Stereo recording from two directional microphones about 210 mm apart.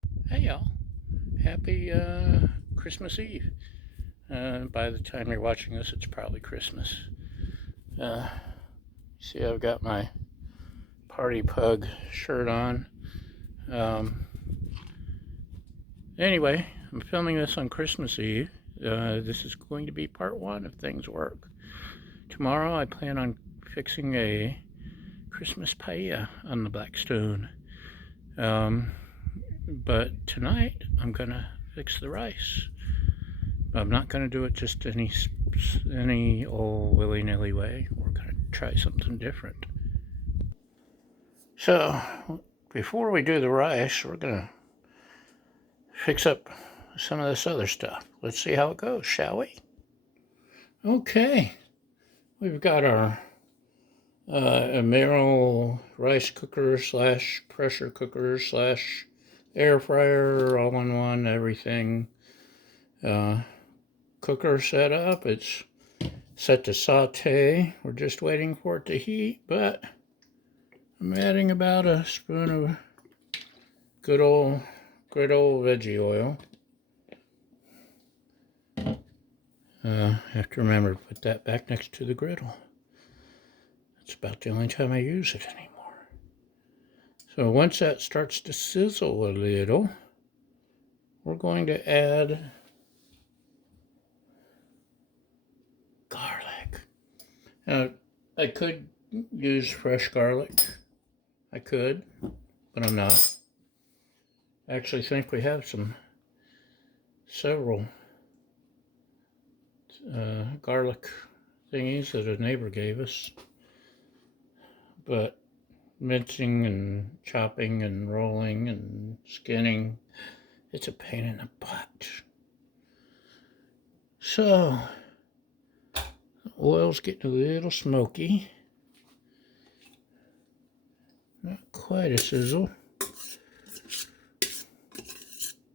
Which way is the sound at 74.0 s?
45° left (ahead or behind).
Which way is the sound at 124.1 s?
55° left (ahead or behind).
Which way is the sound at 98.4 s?
55° left (ahead or behind).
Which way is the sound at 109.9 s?
45° left (ahead or behind).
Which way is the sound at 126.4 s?
55° left (ahead or behind).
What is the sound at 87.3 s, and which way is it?
Speech, 45° left (ahead or behind).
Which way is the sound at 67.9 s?
45° left (ahead or behind).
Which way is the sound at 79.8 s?
55° left (ahead or behind).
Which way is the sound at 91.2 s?
35° left (ahead or behind).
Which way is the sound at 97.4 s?
55° left (ahead or behind).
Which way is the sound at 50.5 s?
45° left (ahead or behind).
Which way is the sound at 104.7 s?
50° left (ahead or behind).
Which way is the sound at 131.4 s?
50° left (ahead or behind).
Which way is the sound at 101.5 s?
55° left (ahead or behind).